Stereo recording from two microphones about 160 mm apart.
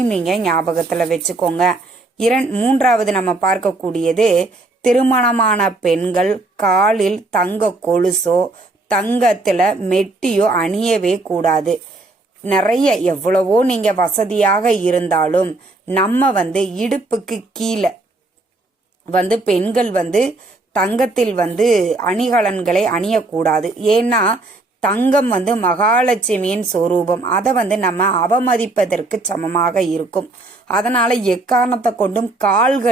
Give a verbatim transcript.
நீங்க ஞாபகத்துல வச்சுக்கோங்க. இரண் மூன்றாவது நம்ம பார்க்கக்கூடியது திருமணமான பெண்கள் காலில் தங்க கொலுசோ தங்கத்துல மெட்டியோ அணியவே கூடாது. நிறைய எவ்வளவோ நீங்க வசதியாக இருந்தாலும் நம்ம வந்து இடுப்புக்கு கீழே வந்து பெண்கள் வந்து தங்கத்தில் வந்து அணிகலன்களை அணியக்கூடாது. ஏன்னா தங்கம் வந்து மகாலட்சுமியின் சொரூபம். அதை வந்து நம்ம அவமதிப்பதற்கு சமமாக இருக்கும். அதனால எக்காரணத்தை கொண்டும் கால்கள்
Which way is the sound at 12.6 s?
5° left (ahead or behind).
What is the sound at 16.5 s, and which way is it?
Speech, 5° left (ahead or behind).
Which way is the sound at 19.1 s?
5° left (ahead or behind).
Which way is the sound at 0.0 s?
Centre (ahead or behind).